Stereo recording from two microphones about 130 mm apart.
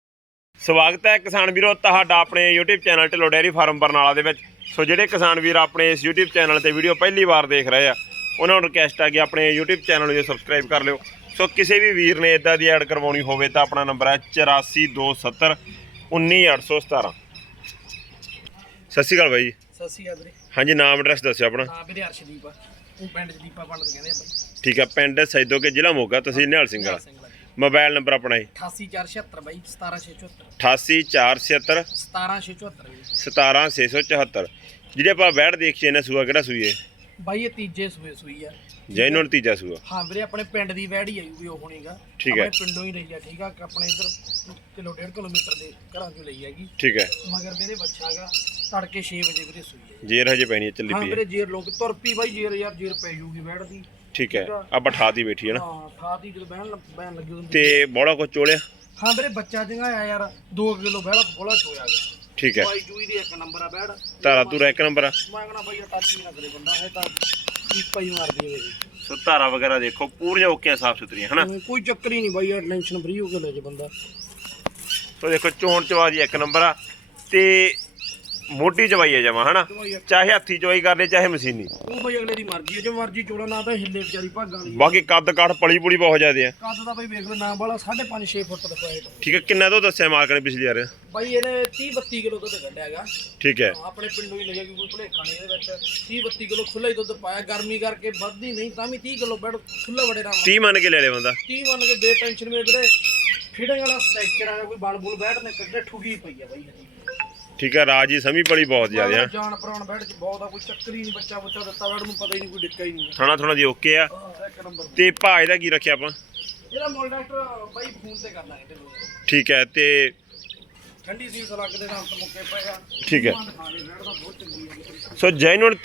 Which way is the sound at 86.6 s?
40° left (ahead or behind).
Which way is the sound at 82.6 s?
65° left (ahead or behind).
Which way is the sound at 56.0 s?
40° left (ahead or behind).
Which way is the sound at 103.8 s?
90° left.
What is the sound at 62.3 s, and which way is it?
Speech, 5° right (ahead or behind).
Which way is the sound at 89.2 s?
15° right (ahead or behind).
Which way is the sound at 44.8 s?
45° left (ahead or behind).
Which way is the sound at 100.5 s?
10° right (ahead or behind).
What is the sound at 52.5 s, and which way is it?
Speech, 45° left (ahead or behind).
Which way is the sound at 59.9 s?
65° left (ahead or behind).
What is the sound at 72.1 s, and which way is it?
A man's voice, 80° left.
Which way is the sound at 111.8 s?
20° left (ahead or behind).